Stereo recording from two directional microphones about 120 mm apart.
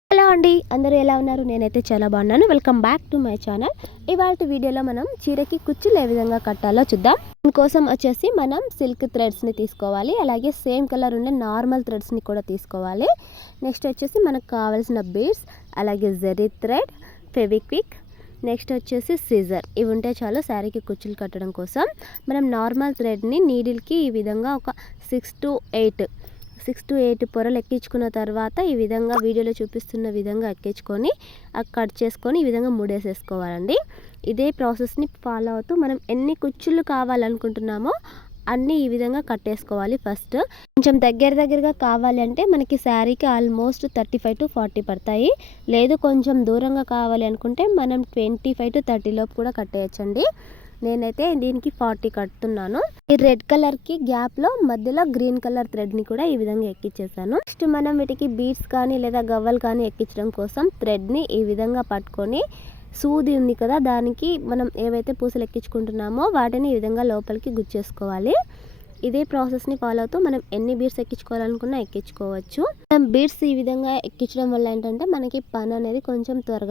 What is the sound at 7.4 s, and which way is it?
Speech, 90° left.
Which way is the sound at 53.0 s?
90° left.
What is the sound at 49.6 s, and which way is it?
Speech, 25° left (ahead or behind).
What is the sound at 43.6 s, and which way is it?
Speech, 65° left (ahead or behind).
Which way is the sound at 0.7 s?
60° left (ahead or behind).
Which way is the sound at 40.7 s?
90° left.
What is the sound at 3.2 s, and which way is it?
Speech, 55° left (ahead or behind).